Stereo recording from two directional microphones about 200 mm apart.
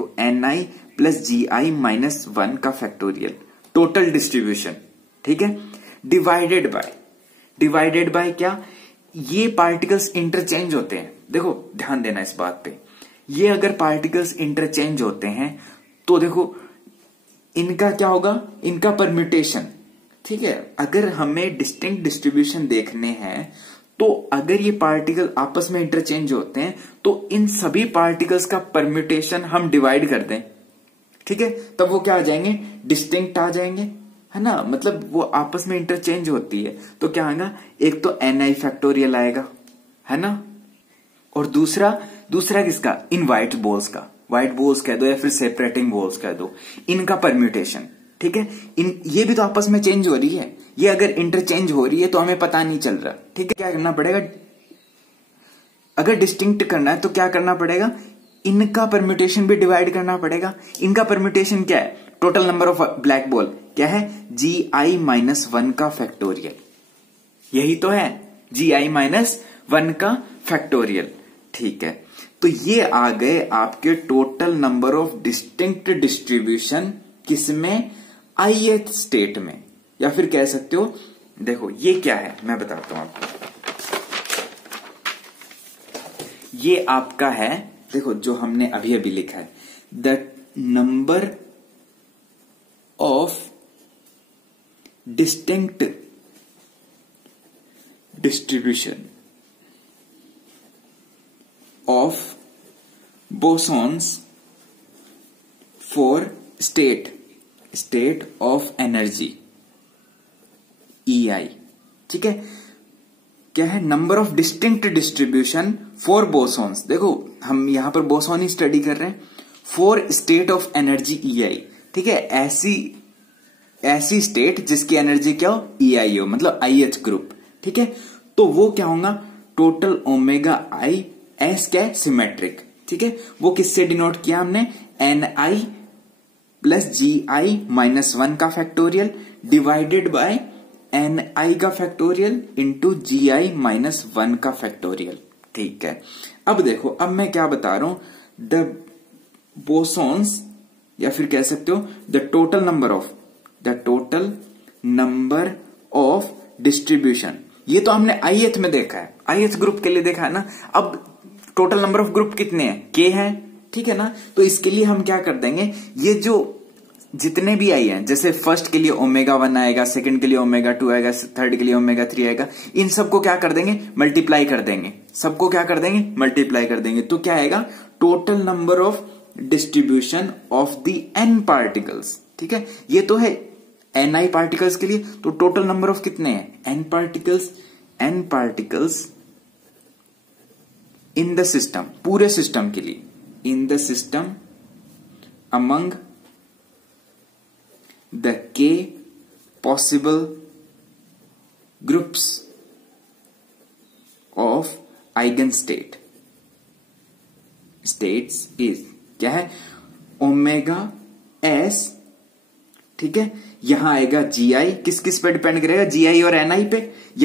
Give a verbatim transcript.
N आई plus जी आई minus one का factorial total distribution, ठीक है, डिवाइडेड बाय डिवाइडेड बाय क्या, ये पार्टिकल्स इंटरचेंज होते हैं। देखो ध्यान देना इस बात पे, ये अगर पार्टिकल्स इंटरचेंज होते हैं तो देखो इनका क्या होगा, इनका परम्यूटेशन, ठीक है। अगर हमें डिस्टिंक्ट डिस्ट्रीब्यूशन देखने हैं तो अगर ये पार्टिकल आपस में इंटरचेंज होते हैं तो इन सभी पार्टिकल्स का परम्यूटेशन हम डिवाइड कर दें, ठीक है, तब वो क्या आ जाएंगे, डिस्टिंक्ट आ जाएंगे, है ना। मतलब वो आपस में इंटरचेंज होती है तो क्या आएगा, एक तो एन आई फैक्टोरियल आएगा, है ना, और दूसरा दूसरा किसका, इन व्हाइट बोल्स का, व्हाइट बोल्स कह दो या फिर सेपरेटिंग बोल्स कह दो, इनका परम्यूटेशन, ठीक है। इन ये भी तो आपस में चेंज हो रही है, ये अगर इंटरचेंज हो रही है तो हमें पता नहीं चल रहा, ठीक है। क्या करना पड़ेगा, अगर डिस्टिंक्ट करना है तो क्या करना पड़ेगा, इनका परम्यूटेशन भी डिवाइड करना पड़ेगा। इनका परम्यूटेशन क्या है, total number of black ball क्या है, जी आई माइनस वन का फैक्टोरियल, यही तो है, जी आई माइनस वन का फैक्टोरियल, ठीक है। तो ये आ गए आपके total number of distinct distribution, किसमें, आईएथ स्टेट में, या फिर कह सकते हो, देखो ये क्या है मैं बताता हूं आपको, ये आपका है, देखो जो हमने अभी अभी लिखा है, the number of distinct distribution of bosons for state state of energy E I, ठीक है। क्या है, number of distinct distribution for bosons, देखो हम यहां पर बोसॉन ही स्टडी कर रहे हैं, for state of energy E I, ठीक है, ऐसी ऐसी स्टेट जिसकी एनर्जी क्या हो, E I हो, मतलब I H ग्रुप, ठीक है। तो वो क्या होगा, टोटल ओमेगा आई एस क्या है, सिमेट्रिक, ठीक है। वो किससे डिनोट किया हमने, एन आई प्लस जी आई माइनस वन का फैक्टोरियल डिवाइडेड बाय एन आई का फैक्टोरियल इंटू जी आई माइनस वन का फैक्टोरियल, ठीक है। अब देखो, अब मैं क्या बता रहा हूं, द बोसॉन्स, या फिर कह सकते हो the total number of the total number of distribution, ये तो हमने आईएथ में देखा है, आईएथ ग्रुप के लिए देखा है ना। अब टोटल नंबर ऑफ ग्रुप कितने हैं, के हैं, ठीक है ना। तो इसके लिए हम क्या कर देंगे, ये जो जितने भी आई हैं, जैसे फर्स्ट के लिए ओमेगा वन आएगा, सेकंड के लिए ओमेगा टू आएगा, थर्ड के लिए ओमेगा थ्री आएगा, इन सबको क्या कर देंगे, मल्टीप्लाई कर देंगे, सबको क्या कर देंगे, मल्टीप्लाई कर देंगे। तो क्या आएगा, total number of distribution of the N particles, ठीक है। ये तो है एन आई पार्टिकल्स के लिए, तो टोटल नंबर ऑफ कितने हैं, N particles, N particles in the system, पूरे सिस्टम के लिए, in the system among the के possible groups of eigen state states is क्या है, ओमेगा एस, ठीक है। यहां आएगा जी आई, किस किस पे डिपेंड करेगा, जी आई और एन आई पे।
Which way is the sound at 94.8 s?
30° left (ahead or behind).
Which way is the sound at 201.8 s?
25° left (ahead or behind).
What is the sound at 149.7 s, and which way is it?
Speech, 30° left (ahead or behind).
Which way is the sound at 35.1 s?
10° left (ahead or behind).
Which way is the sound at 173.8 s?
15° left (ahead or behind).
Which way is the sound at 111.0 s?
25° left (ahead or behind).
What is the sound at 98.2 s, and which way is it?
Speech, 25° left (ahead or behind).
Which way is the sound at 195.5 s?
25° left (ahead or behind).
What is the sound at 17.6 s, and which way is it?
Speech, 15° left (ahead or behind).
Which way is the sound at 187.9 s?
15° left (ahead or behind).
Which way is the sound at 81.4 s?
10° left (ahead or behind).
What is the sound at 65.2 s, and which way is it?
Speech, 15° left (ahead or behind).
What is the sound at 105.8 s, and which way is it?
Speech, 35° left (ahead or behind).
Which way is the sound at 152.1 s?
25° left (ahead or behind).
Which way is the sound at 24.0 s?
10° left (ahead or behind).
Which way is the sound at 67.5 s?
10° left (ahead or behind).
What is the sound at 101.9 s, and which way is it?
Speech, 30° left (ahead or behind).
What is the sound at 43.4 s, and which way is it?
Speech, 10° left (ahead or behind).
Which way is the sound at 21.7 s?
15° left (ahead or behind).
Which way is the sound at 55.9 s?
20° left (ahead or behind).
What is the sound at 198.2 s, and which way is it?
Speech, 25° left (ahead or behind).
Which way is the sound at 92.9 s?
30° left (ahead or behind).